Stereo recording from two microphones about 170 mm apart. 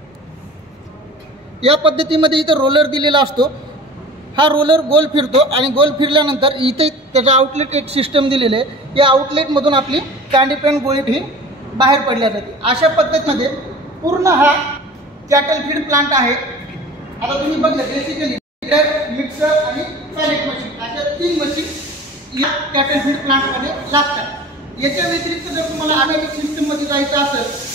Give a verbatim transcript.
या पद्धतीमध्ये इथं रोलर दिलेला असतो, हा रोलर गोल फिरतो आणि गोल फिरल्यानंतर इथे त्याचा आउटलेट एक सिस्टम दिलेले आहे, या आउटलेटमधून आपली कॅन्डी गोळी ही बाहेर पडल्या जाते। अशा पद्धतीमध्ये पूर्ण हा कॅटल फीड प्लांट आहे। आता तुम्ही बघलं बेसिकली मिक्सर आणि सॅलेड मशीन अशा तीन मशीन या कॅटल फीड प्लांटमध्ये लागतात। याच्या व्यतिरिक्त जर तुम्हाला अनेक सिस्टममध्ये जायचं असेल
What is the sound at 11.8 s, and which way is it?
A man's voice, 25° right (ahead or behind).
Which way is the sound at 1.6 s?
35° right (ahead or behind).